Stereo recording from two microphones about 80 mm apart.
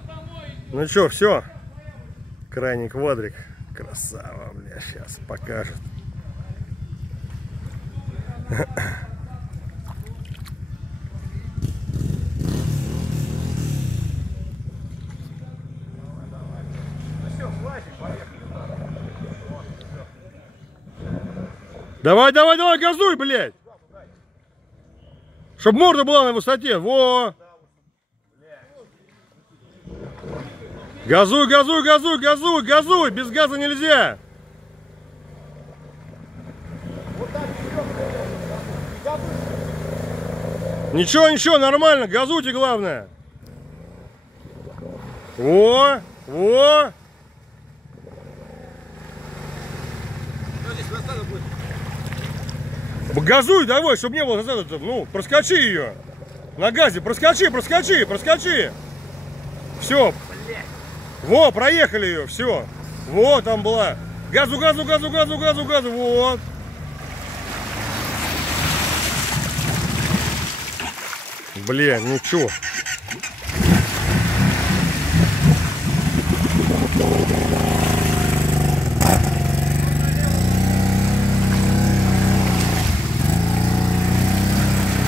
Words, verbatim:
Ну что, все. Крайний квадрик. Красава, бля, сейчас покажет. Давай, давай, давай, газуй, блядь! Чтоб морда была на высоте, во! Газуй, газуй, газуй, газуй, газуй! Без газа нельзя! Ничего, ничего, нормально, газуйте, главное! Во! Во! Газуй давай, чтобы не было, ну, проскочи ее. На газе, проскочи, проскочи, проскочи. Все. Во, проехали ее, все. Вот там была. Газу, газу, газу, газу, газу, газу, вот. Бля, ну чё?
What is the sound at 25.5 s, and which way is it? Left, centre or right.
A man's voice, centre.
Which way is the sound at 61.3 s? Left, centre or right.
Left.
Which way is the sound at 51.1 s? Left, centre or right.
Centre.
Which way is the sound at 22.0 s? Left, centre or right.
Centre.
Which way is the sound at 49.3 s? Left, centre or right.
Centre.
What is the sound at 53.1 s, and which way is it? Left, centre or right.
Speech, left.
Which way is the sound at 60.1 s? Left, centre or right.
Centre.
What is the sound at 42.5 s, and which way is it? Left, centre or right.
Speech, centre.